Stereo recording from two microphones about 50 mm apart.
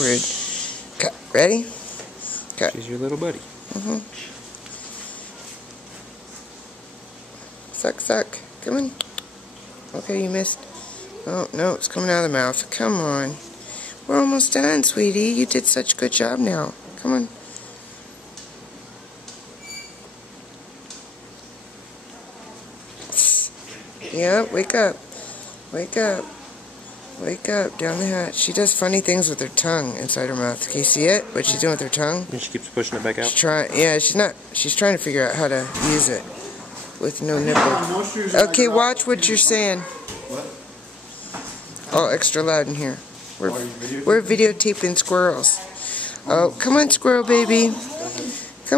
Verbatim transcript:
Rude. Cut. Ready? Cut. She's your little buddy. Mm-hmm. Suck, suck. Come on. Okay, you missed. Oh, no, it's coming out of the mouth. Come on. We're almost done, sweetie. You did such a good job now. Come on. Yeah, wake up. Wake up. Wake up. Down the hatch. She does funny things with her tongue inside her mouth. Can you see it? What she's doing with her tongue? And she keeps pushing it back out? She's trying, yeah, she's not, she's trying to figure out how to use it with no nipple. Okay, watch what you're saying. What? Oh, extra loud in here. We're, we're videotaping squirrels. Oh, come on, squirrel baby.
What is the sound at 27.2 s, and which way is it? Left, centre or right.
Speech, left.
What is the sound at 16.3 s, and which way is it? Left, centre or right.
Speech, left.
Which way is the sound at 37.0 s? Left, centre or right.
Left.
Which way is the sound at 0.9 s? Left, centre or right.
Left.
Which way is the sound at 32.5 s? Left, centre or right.
Centre.